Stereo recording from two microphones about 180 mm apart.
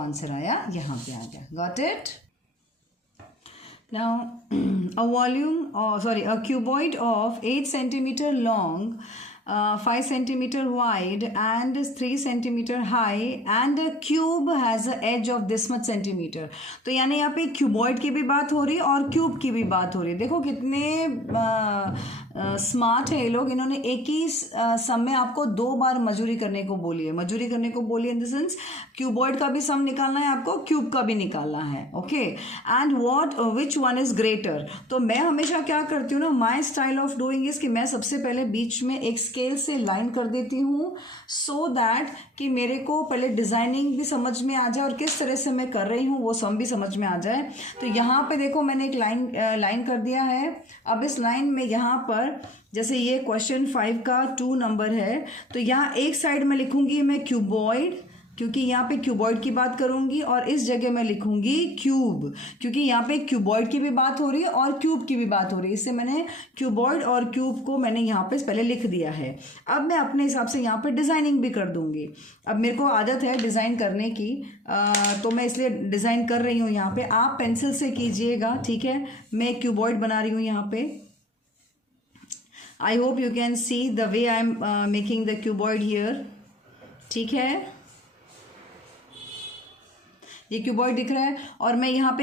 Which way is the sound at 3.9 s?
35° left (ahead or behind).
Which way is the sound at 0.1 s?
40° left (ahead or behind).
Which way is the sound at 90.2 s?
45° left (ahead or behind).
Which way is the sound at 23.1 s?
35° left (ahead or behind).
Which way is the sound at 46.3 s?
35° left (ahead or behind).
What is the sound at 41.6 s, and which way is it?
A woman's voice, 35° left (ahead or behind).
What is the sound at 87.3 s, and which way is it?
A woman's voice, 45° left (ahead or behind).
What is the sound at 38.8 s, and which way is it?
Speech, 30° left (ahead or behind).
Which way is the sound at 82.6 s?
45° left (ahead or behind).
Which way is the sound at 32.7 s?
35° left (ahead or behind).